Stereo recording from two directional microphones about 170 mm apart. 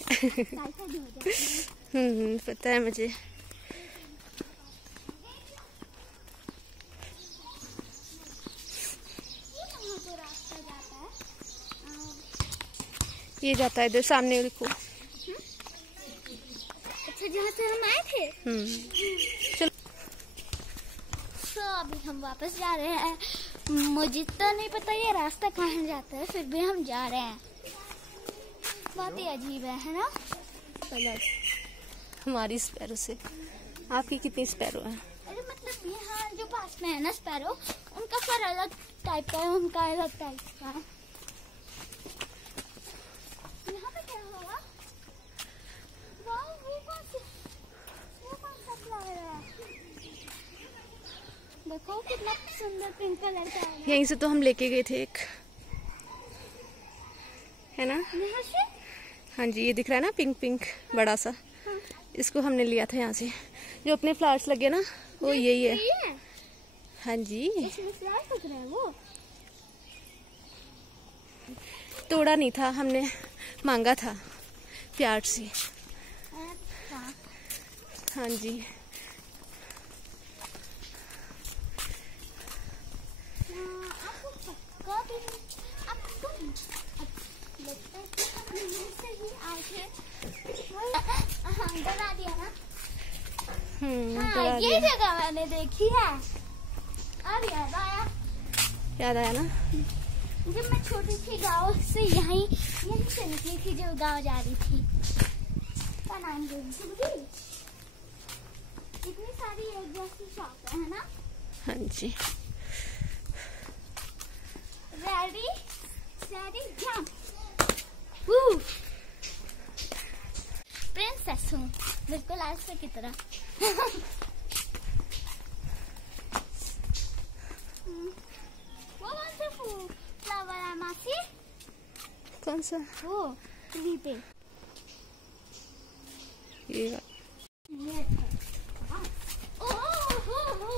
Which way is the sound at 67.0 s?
Centre (ahead or behind).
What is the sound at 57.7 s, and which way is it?
A woman's voice, 5° left (ahead or behind).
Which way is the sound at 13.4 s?
Centre (ahead or behind).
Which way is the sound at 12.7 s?
35° left (ahead or behind).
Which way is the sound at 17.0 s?
60° left (ahead or behind).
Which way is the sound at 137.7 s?
Centre (ahead or behind).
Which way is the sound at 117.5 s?
5° right (ahead or behind).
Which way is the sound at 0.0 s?
Centre (ahead or behind).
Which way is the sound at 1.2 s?
Centre (ahead or behind).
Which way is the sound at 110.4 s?
5° left (ahead or behind).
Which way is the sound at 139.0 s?
Centre (ahead or behind).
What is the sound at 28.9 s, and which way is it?
A child's voice, centre (ahead or behind).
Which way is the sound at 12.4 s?
15° left (ahead or behind).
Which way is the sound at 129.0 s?
10° left (ahead or behind).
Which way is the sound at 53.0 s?
50° right (ahead or behind).